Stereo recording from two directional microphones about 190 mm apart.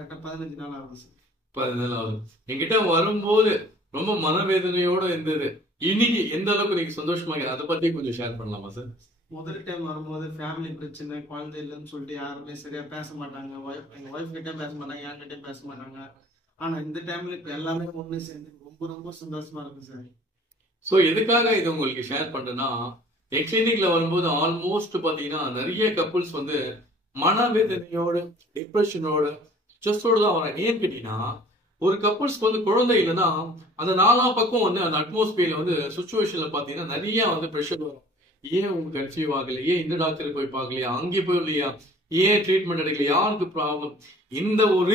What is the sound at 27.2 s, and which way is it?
A man's voice, 15° right (ahead or behind).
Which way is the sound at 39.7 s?
15° right (ahead or behind).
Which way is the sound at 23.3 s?
10° right (ahead or behind).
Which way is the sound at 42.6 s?
15° right (ahead or behind).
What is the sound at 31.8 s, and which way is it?
A man's voice, 15° right (ahead or behind).